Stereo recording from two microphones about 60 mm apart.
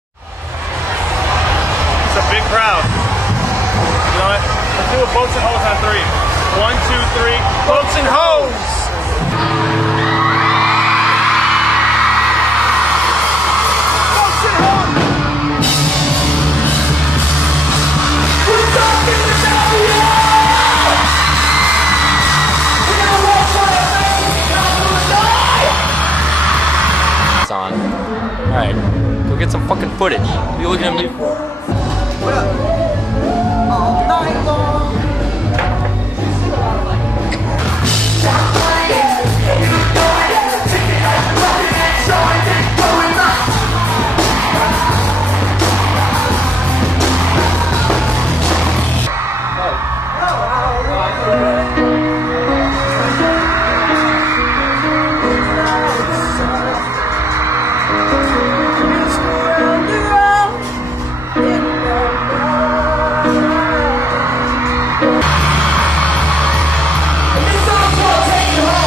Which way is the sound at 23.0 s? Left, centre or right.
Centre.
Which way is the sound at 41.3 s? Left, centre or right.
Centre.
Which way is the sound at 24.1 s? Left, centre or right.
Left.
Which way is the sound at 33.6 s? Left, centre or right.
Centre.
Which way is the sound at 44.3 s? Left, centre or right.
Right.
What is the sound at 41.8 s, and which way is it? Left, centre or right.
Music, centre.